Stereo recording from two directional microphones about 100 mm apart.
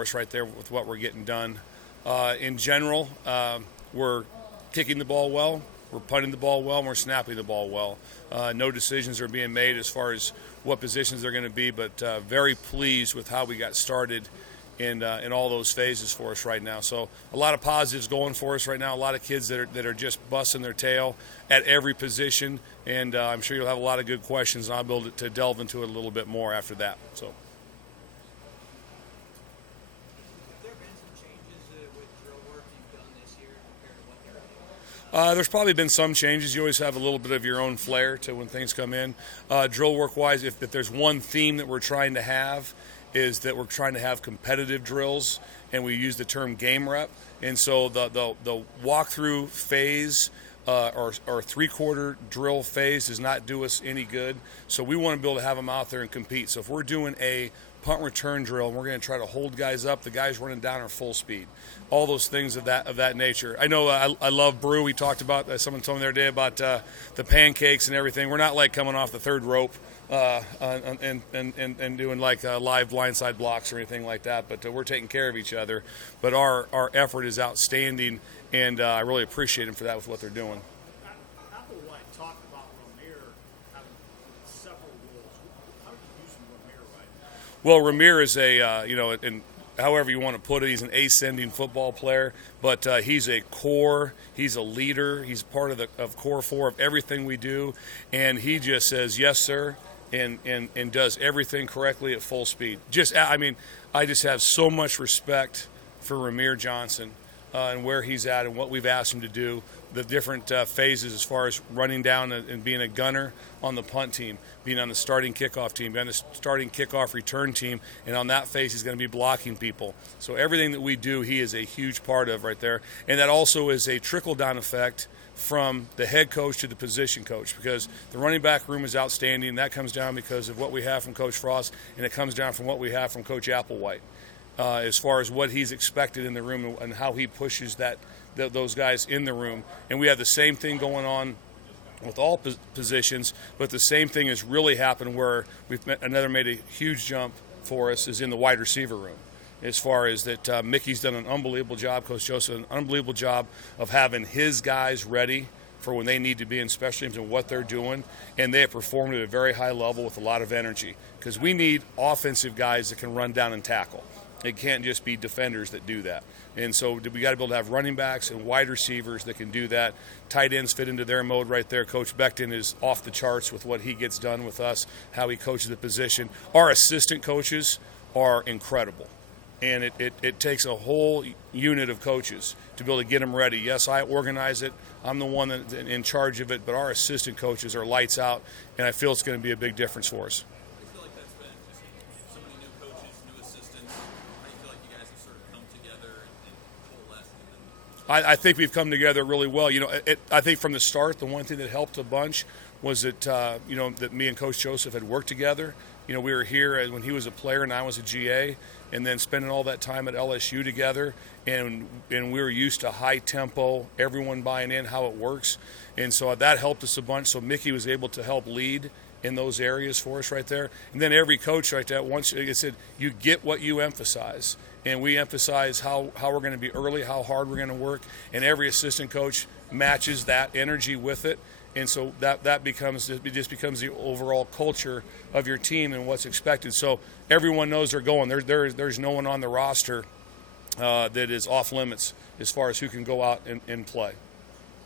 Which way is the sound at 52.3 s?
15° left (ahead or behind).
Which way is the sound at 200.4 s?
15° left (ahead or behind).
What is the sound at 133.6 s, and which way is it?
Speech, 20° left (ahead or behind).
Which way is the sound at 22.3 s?
15° left (ahead or behind).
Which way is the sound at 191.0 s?
20° left (ahead or behind).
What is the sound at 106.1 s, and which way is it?
Speech, 25° left (ahead or behind).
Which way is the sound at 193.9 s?
15° left (ahead or behind).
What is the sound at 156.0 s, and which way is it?
Speech, 15° left (ahead or behind).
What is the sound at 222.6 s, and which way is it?
Speech, 15° left (ahead or behind).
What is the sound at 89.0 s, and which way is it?
Speech, 20° left (ahead or behind).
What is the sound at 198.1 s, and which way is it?
Speech, 15° left (ahead or behind).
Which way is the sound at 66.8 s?
15° left (ahead or behind).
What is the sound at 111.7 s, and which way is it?
Speech, 20° left (ahead or behind).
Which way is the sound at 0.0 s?
15° left (ahead or behind).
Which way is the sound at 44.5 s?
15° left (ahead or behind).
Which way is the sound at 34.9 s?
15° left (ahead or behind).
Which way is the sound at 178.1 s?
20° left (ahead or behind).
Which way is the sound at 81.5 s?
15° left (ahead or behind).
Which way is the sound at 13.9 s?
25° left (ahead or behind).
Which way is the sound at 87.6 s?
20° left (ahead or behind).